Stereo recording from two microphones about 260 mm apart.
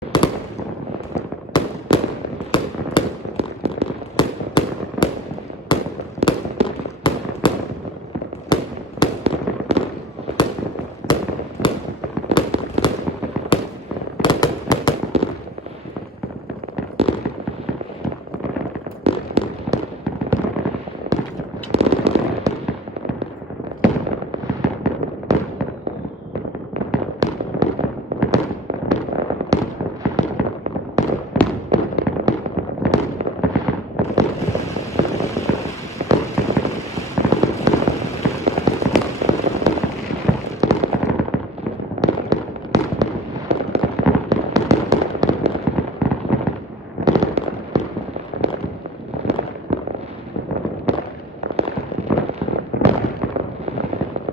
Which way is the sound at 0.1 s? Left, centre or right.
Centre.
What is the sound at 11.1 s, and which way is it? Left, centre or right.
Fireworks, centre.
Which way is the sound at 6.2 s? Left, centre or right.
Right.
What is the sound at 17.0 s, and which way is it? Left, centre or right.
Fireworks, right.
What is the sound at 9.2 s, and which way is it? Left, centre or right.
Fireworks, right.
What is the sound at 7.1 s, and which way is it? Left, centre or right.
Fireworks, centre.